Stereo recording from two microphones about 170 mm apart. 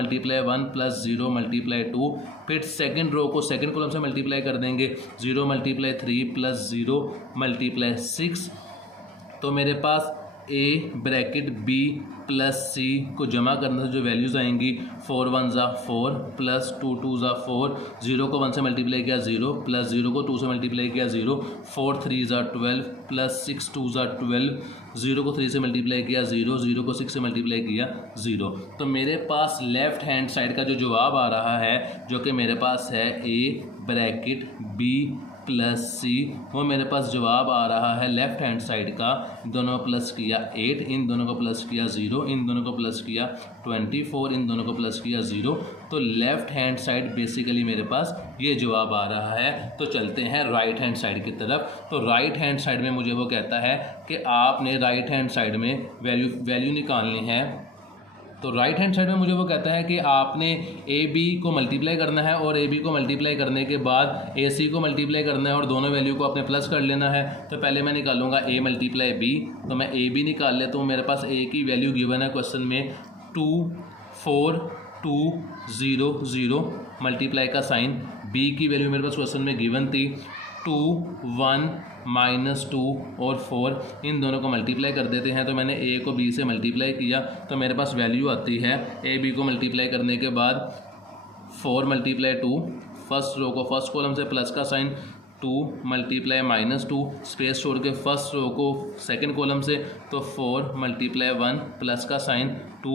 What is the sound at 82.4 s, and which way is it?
A man's voice, 45° left (ahead or behind).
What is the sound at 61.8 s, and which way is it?
Speech, 35° left (ahead or behind).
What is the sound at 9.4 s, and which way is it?
A man's voice, 40° left (ahead or behind).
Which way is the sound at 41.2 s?
40° left (ahead or behind).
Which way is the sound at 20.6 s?
35° left (ahead or behind).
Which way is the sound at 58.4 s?
35° left (ahead or behind).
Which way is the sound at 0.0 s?
35° left (ahead or behind).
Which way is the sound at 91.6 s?
35° left (ahead or behind).